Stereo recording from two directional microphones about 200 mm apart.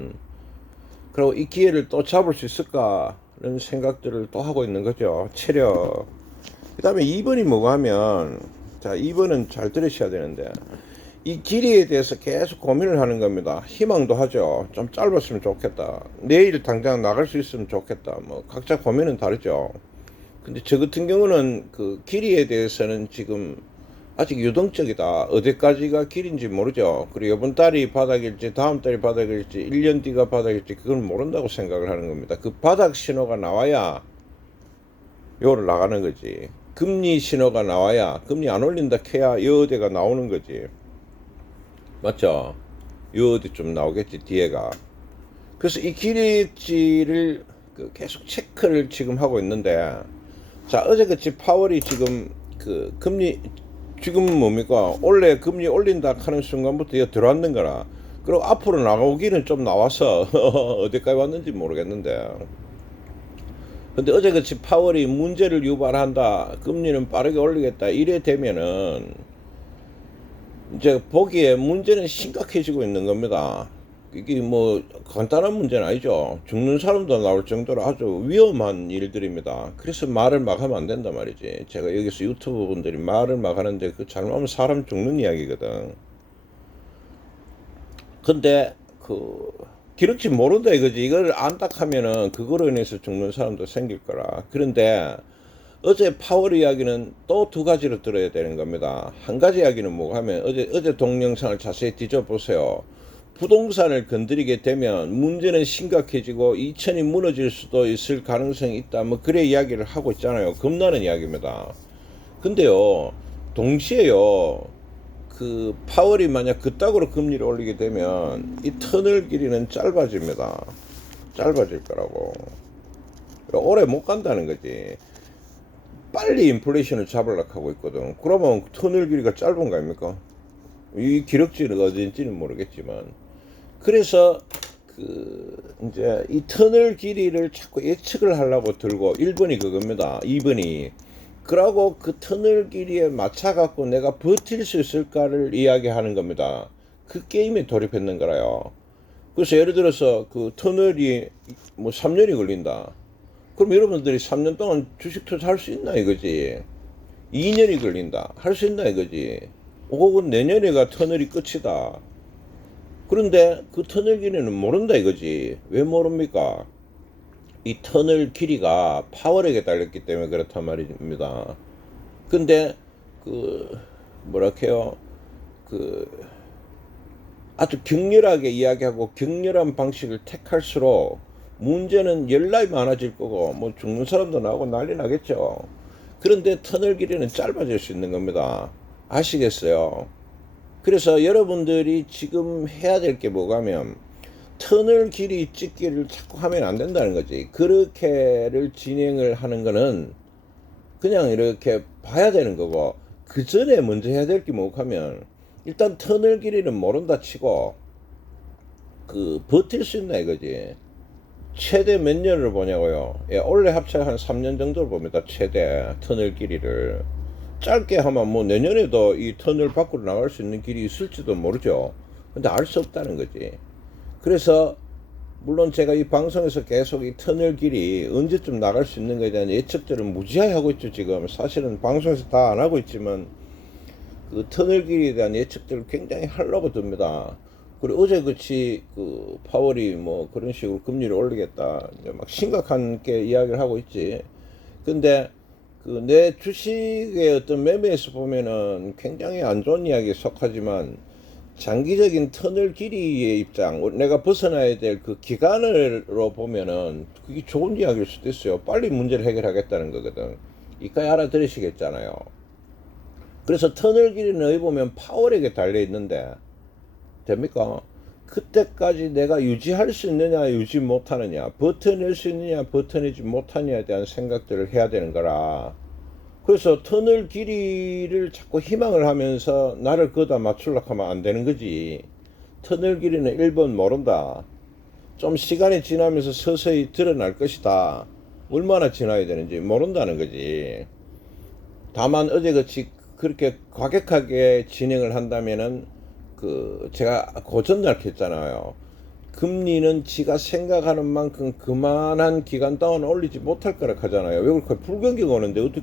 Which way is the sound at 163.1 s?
Centre (ahead or behind).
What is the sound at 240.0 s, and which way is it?
Speech, 35° left (ahead or behind).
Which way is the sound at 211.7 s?
5° left (ahead or behind).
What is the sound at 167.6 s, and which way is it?
Speech, centre (ahead or behind).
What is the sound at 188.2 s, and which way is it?
Speech, 5° left (ahead or behind).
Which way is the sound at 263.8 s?
5° left (ahead or behind).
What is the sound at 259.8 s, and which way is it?
Speech, 30° left (ahead or behind).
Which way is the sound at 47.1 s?
5° left (ahead or behind).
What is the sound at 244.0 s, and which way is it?
Speech, 10° left (ahead or behind).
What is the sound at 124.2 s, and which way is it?
Speech, 5° left (ahead or behind).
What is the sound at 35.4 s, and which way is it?
Speech, 10° left (ahead or behind).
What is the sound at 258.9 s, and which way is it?
Speech, 5° left (ahead or behind).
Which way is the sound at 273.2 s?
5° left (ahead or behind).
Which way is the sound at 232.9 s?
45° left (ahead or behind).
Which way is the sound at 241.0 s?
15° left (ahead or behind).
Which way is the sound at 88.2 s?
5° left (ahead or behind).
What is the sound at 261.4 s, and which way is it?
Speech, 35° left (ahead or behind).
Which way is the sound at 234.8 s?
45° left (ahead or behind).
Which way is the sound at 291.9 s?
5° left (ahead or behind).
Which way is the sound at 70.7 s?
5° left (ahead or behind).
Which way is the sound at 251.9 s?
15° left (ahead or behind).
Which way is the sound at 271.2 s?
35° left (ahead or behind).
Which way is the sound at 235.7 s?
45° left (ahead or behind).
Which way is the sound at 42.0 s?
Centre (ahead or behind).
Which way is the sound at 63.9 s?
5° left (ahead or behind).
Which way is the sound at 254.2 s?
15° left (ahead or behind).